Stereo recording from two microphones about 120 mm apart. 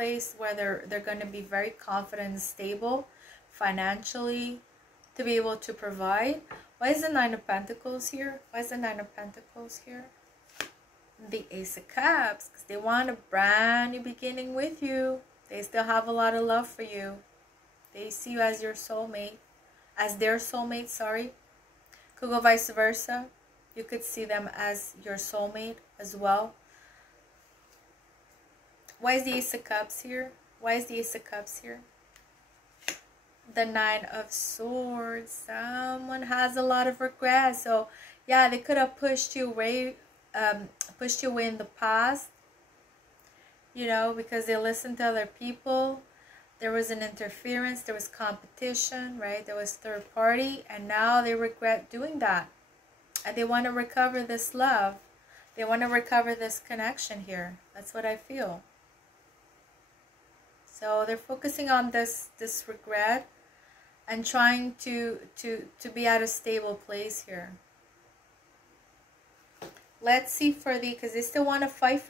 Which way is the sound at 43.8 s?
15° right (ahead or behind).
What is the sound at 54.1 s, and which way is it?
Speech, 15° right (ahead or behind).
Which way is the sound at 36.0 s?
20° right (ahead or behind).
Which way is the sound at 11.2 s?
20° right (ahead or behind).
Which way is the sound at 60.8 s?
10° right (ahead or behind).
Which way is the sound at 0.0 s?
15° right (ahead or behind).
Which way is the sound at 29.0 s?
15° right (ahead or behind).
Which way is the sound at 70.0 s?
15° right (ahead or behind).